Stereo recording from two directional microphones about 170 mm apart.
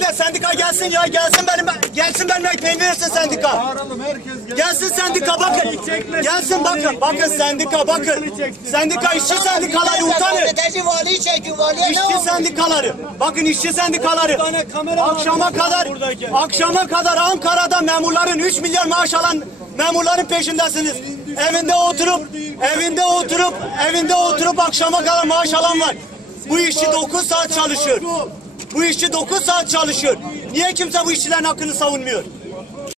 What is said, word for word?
Sendika gelsin ya, gelsin benim, gelsin benim ekmeğimi versin sendika. Çağıralım, herkes gelsin. Gelsin sendika bakın. Gelsin bakın, bakın sendika bakın. Sendika işçi sendikaları utanın. İşçi sendikaları. Bakın işçi sendikaları. Akşama kadar, akşama kadar Ankara'da memurların üç milyar maaş alan memurların peşindesiniz. Evinde oturup, evinde oturup, evinde oturup akşama kadar maaş alan var. Bu işçi dokuz saat çalışıyor. Bu işçi dokuz saat çalışıyor. Niye kimse bu işçilerin hakkını savunmuyor?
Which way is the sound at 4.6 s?
5° right (ahead or behind).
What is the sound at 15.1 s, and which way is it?
Speech, 15° right (ahead or behind).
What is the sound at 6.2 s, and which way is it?
A man's voice, centre (ahead or behind).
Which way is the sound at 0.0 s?
15° left (ahead or behind).